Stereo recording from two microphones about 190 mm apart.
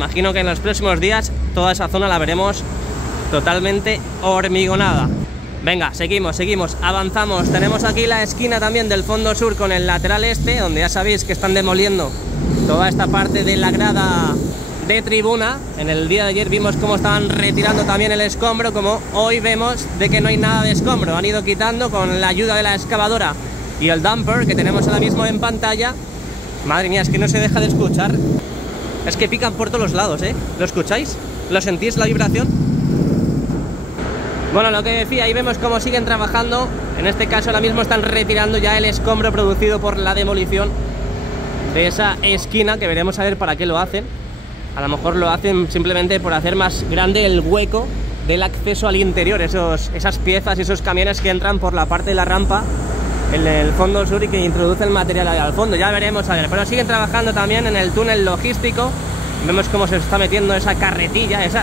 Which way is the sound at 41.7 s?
20° right (ahead or behind).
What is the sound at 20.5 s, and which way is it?
Speech, 20° right (ahead or behind).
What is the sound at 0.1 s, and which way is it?
Speech, centre (ahead or behind).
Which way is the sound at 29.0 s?
10° right (ahead or behind).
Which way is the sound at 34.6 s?
15° right (ahead or behind).